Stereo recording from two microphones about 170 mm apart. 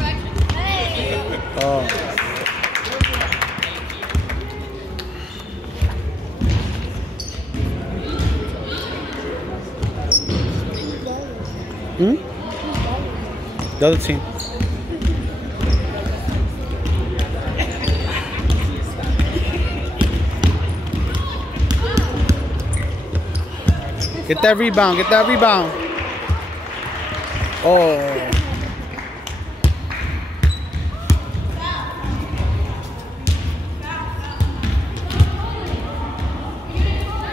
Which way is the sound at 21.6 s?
20° right (ahead or behind).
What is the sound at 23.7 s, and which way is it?
Basketball bounce, 10° left (ahead or behind).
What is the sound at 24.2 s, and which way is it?
Speech, 5° left (ahead or behind).